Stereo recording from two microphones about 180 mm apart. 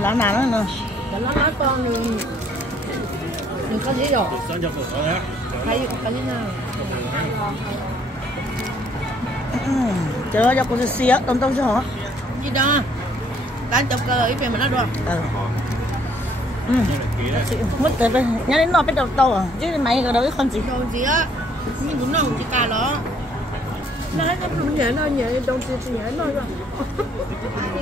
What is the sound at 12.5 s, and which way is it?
Speech, 50° right (ahead or behind).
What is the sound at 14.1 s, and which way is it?
Speech, 50° right (ahead or behind).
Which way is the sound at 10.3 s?
10° left (ahead or behind).